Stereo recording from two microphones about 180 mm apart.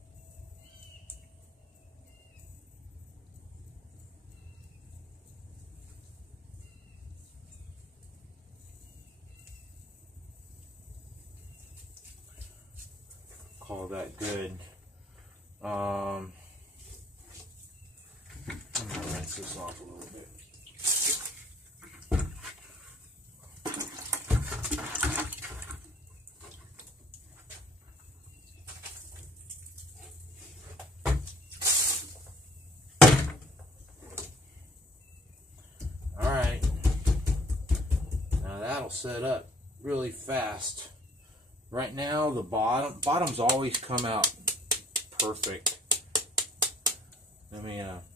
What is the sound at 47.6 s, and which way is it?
Speech, 30° right (ahead or behind).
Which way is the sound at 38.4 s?
5° right (ahead or behind).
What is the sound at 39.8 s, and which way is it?
Speech, 10° right (ahead or behind).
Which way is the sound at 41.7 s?
20° right (ahead or behind).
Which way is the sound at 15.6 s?
5° right (ahead or behind).